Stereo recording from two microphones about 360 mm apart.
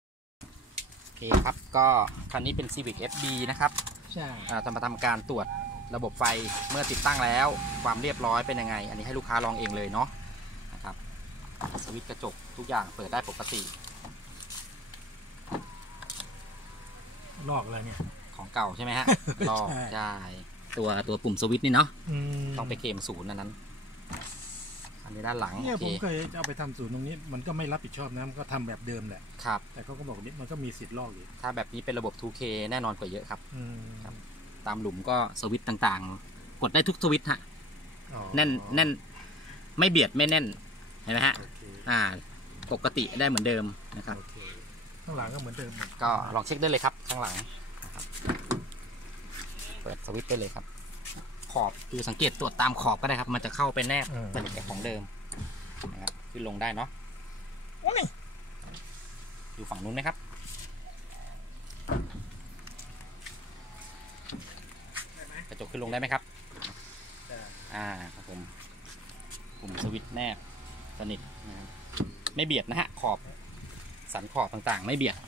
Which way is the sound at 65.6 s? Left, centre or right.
Centre.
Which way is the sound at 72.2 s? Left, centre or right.
Centre.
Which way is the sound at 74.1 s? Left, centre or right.
Centre.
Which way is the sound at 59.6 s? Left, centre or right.
Centre.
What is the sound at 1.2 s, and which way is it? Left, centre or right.
Speech, centre.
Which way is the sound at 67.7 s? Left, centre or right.
Centre.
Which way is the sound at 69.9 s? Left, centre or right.
Centre.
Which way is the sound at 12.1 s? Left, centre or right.
Centre.